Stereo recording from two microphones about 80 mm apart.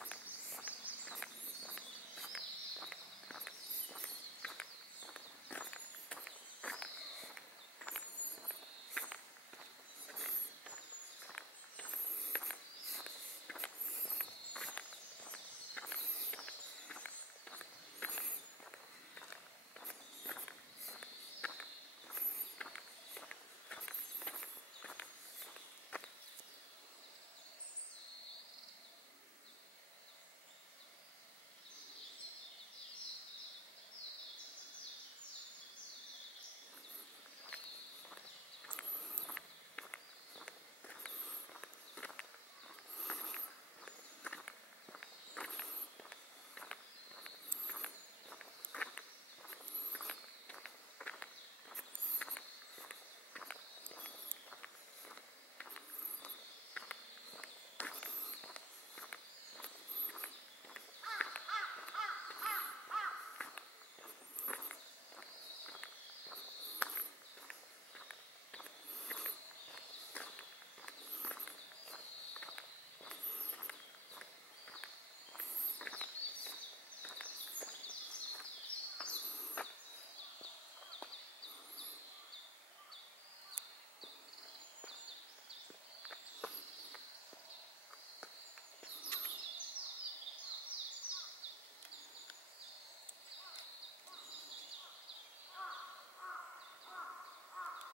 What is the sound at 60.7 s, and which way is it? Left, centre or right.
Crow, centre.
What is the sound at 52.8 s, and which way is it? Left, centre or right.
Walk, centre.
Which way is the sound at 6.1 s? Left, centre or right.
Centre.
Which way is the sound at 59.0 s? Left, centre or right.
Centre.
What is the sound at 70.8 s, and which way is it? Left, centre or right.
Walk, centre.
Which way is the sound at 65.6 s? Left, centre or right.
Centre.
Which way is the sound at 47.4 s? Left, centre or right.
Centre.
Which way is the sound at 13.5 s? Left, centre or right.
Centre.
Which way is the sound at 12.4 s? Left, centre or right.
Centre.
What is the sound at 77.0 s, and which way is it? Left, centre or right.
Walk, centre.